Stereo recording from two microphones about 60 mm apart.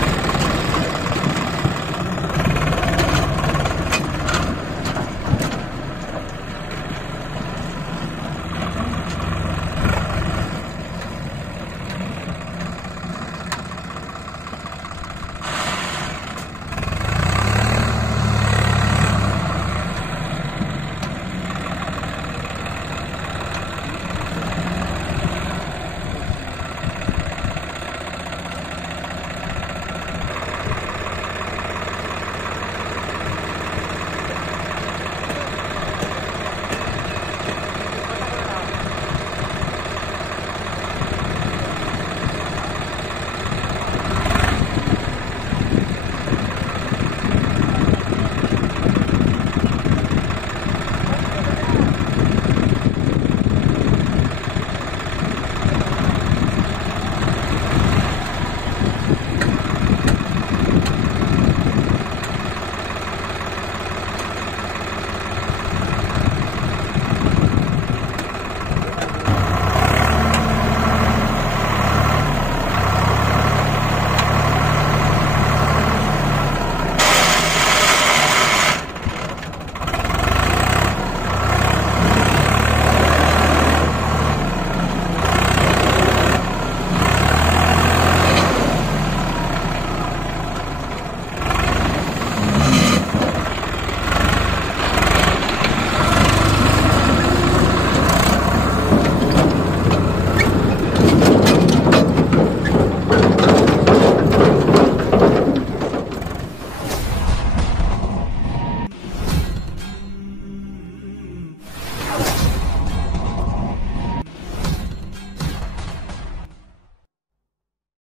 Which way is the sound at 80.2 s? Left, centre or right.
Left.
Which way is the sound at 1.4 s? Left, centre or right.
Left.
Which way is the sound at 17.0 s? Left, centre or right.
Left.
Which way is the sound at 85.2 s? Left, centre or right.
Left.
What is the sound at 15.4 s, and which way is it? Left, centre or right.
Vehicle, left.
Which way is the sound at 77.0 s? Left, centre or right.
Centre.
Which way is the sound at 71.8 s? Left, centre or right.
Left.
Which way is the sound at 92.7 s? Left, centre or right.
Centre.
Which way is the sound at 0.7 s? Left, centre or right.
Left.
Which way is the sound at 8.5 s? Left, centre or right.
Left.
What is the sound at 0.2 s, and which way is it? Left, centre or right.
Vehicle, left.